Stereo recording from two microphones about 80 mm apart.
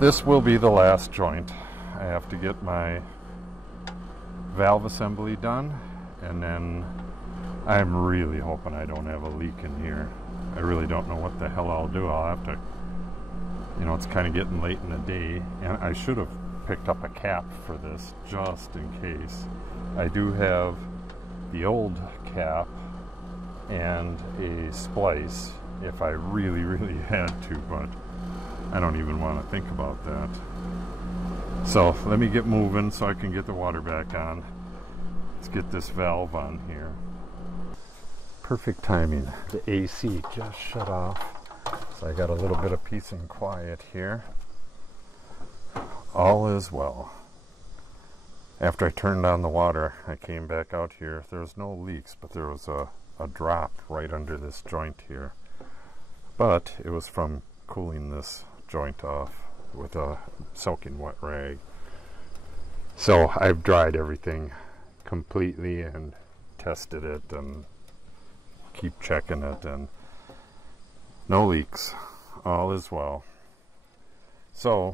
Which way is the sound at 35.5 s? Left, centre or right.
Right.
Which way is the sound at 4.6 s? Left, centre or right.
Right.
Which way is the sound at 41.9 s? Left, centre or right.
Right.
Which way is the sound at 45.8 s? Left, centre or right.
Right.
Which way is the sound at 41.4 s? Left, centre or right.
Right.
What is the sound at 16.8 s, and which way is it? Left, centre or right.
Speech, centre.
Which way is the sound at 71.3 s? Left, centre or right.
Right.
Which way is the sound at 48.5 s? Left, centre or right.
Right.